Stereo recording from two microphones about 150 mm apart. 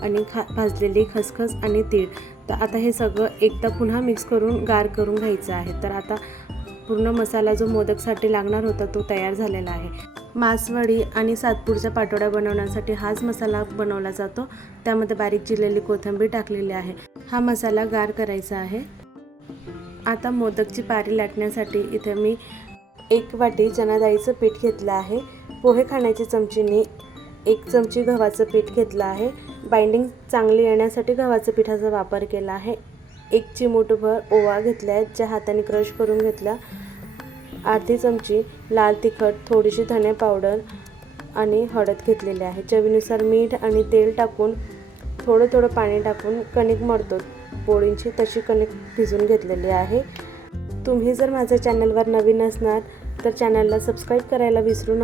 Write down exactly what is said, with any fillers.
आणि खा भाजलेली खसखस आणि तीळ. तर आता हे सगळं एकदा पुन्हा मिक्स करून गार करून घ्यायचं आहे. तर आता पूर्ण मसाला जो मोदकसाठी लागणार होता तो तयार झालेला आहे. मासवडी आणि सातपुडच्या पाटोड्या बनवण्यासाठी हाच मसाला बनवला जातो. त्यामध्ये बारीक चिरलेली कोथिंबीर टाकलेली आहे. हा मसाला गार करायचा आहे. आता मोदकची पारी लाटण्यासाठी इथे मी एक वाटी चणा डाळीचं पीठ घेतलं आहे. पोहे खाण्याची चमचीने एक चमची गव्हाचं पीठ घेतलं आहे. बाइंडिंग चांगली येण्यासाठी गव्हाचं पिठाचा वापर केला आहे. एक चिमूटभर ओवा घेतला आहे, ज्या हाताने क्रश करून घेतला. अर्धी चमची लाल तिखट, थोडीशी धने पावडर आणि हळद घेतलेली आहे. चवीनुसार मीठ आणि तेल टाकून थोडं थोडं पाणी टाकून कणिक मळतो पोळींची, तशी कणिक भिजून घेतलेली आहे. तुम्ही जर माझ्या चॅनलवर नवीन असणार तर चॅनलला सबस्क्राईब करायला विसरू नका.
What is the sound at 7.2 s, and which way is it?
A woman's voice, 15° right (ahead or behind).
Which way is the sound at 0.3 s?
20° right (ahead or behind).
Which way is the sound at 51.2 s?
20° right (ahead or behind).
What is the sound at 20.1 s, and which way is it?
A woman's voice, 20° right (ahead or behind).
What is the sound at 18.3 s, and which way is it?
A woman's voice, 25° right (ahead or behind).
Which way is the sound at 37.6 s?
15° right (ahead or behind).